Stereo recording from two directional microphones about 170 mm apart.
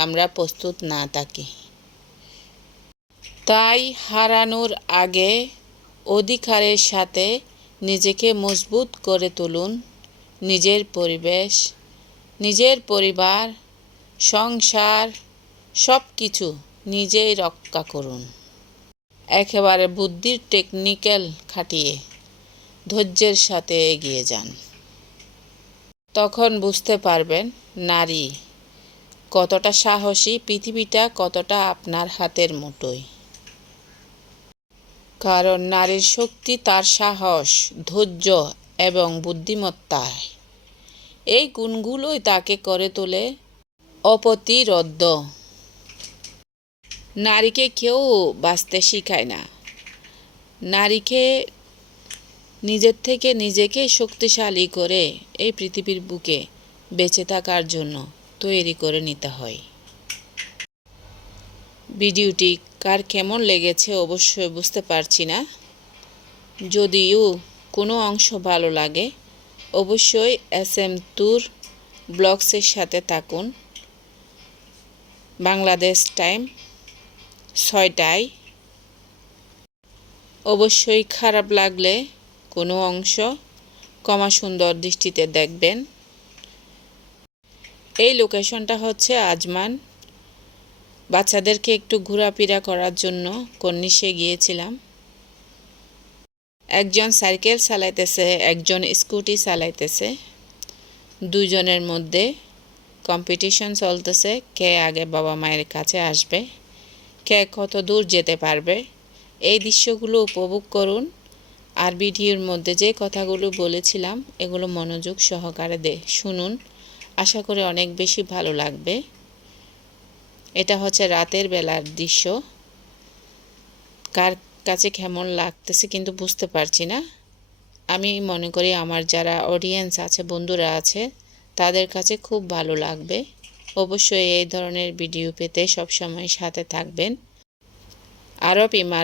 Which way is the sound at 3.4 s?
30° left (ahead or behind).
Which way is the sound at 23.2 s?
30° left (ahead or behind).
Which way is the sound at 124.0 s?
35° left (ahead or behind).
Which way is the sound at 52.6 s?
35° left (ahead or behind).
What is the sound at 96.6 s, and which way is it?
Speech, 35° left (ahead or behind).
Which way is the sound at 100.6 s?
35° left (ahead or behind).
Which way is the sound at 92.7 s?
35° left (ahead or behind).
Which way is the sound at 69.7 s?
35° left (ahead or behind).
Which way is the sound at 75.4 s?
40° left (ahead or behind).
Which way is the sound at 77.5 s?
35° left (ahead or behind).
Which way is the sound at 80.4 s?
35° left (ahead or behind).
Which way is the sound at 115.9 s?
35° left (ahead or behind).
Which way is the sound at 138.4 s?
35° left (ahead or behind).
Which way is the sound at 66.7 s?
35° left (ahead or behind).